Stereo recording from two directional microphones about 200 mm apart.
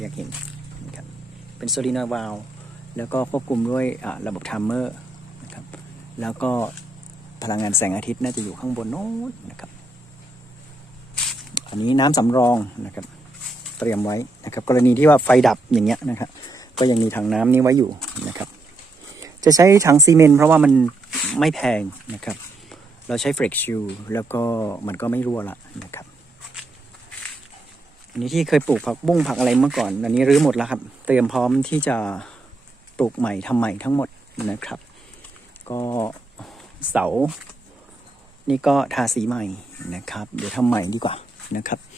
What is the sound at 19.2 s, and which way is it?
Speech, 20° right (ahead or behind).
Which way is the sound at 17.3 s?
10° right (ahead or behind).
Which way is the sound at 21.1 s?
Centre (ahead or behind).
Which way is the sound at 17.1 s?
10° left (ahead or behind).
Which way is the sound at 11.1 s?
Centre (ahead or behind).